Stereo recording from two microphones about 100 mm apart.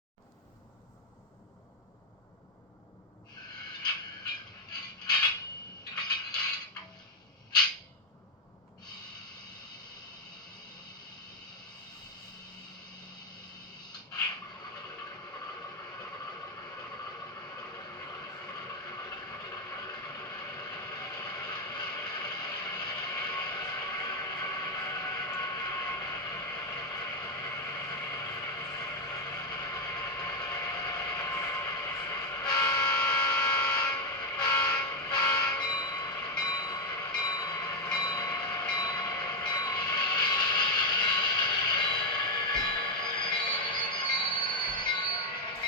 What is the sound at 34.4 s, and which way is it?
Vehicle, 45° left (ahead or behind).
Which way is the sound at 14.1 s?
45° left (ahead or behind).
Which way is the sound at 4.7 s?
45° left (ahead or behind).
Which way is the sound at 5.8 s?
45° left (ahead or behind).